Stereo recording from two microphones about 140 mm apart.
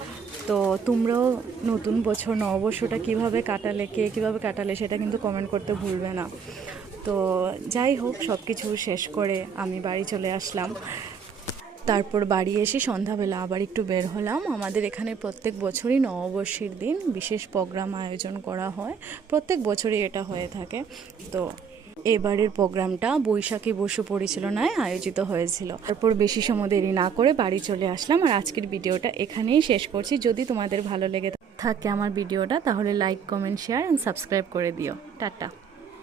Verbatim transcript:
তো তোমরাও নতুন বছর নববর্ষটা কীভাবে কাটালে, কে কীভাবে কাটালে সেটা কিন্তু কমেন্ট করতে ভুলবে না। তো যাই হোক, সব কিছু শেষ করে আমি বাড়ি চলে আসলাম। তারপর বাড়ি এসে সন্ধ্যাবেলা আবার একটু বের হলাম। আমাদের এখানে প্রত্যেক বছরই নববর্ষের দিন বিশেষ প্রোগ্রাম আয়োজন করা হয়, প্রত্যেক বছরই এটা হয়ে থাকে। তো এবারের প্রোগ্রামটা বৈশাখী বসু পরিচালনায় আয়োজিত হয়েছিল। তারপর বেশি সময় দেরি না করে বাড়ি চলে আসলাম। আর আজকের ভিডিওটা এখানেই শেষ করছি। যদি তোমাদের ভালো লেগে থাকে আমার ভিডিওটা, তাহলে like, comment, share and subscribe করে দিও। টাটা।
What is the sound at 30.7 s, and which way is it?
Speech, 40° right (ahead or behind).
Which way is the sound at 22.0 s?
25° right (ahead or behind).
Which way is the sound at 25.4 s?
20° right (ahead or behind).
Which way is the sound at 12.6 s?
10° right (ahead or behind).